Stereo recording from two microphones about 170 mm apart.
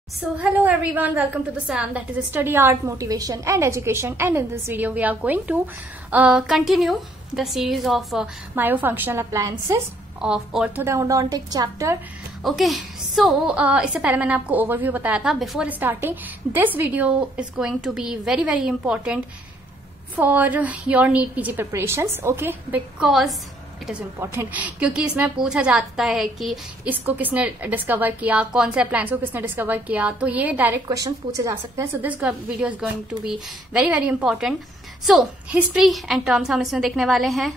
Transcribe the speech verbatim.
So hello everyone, welcome to the channel that is Study Art, Motivation and Education, and in this video we are going to uh, continue the series of uh, myofunctional appliances of orthodontic chapter. Okay, so uh, इससे पहले मैंने आपको overview बताया था. Before starting, this video is going to be very very important for your NEET P G preparations. Okay, because it is important, क्योंकि इसमें पूछा जाता है कि इसको किसने डिस्कवर किया, कौन से अप्लायंस को किसने डिस्कवर किया, तो ये डायरेक्ट क्वेश्चन पूछे जा सकते हैं. So this video is going to be very very important. So history and terms हम इसमें देखने वाले हैं.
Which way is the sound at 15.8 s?
10° right (ahead or behind).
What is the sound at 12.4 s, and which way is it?
A woman's voice, centre (ahead or behind).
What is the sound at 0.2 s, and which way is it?
A woman's voice, 10° right (ahead or behind).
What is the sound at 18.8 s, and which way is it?
A woman's voice, 5° right (ahead or behind).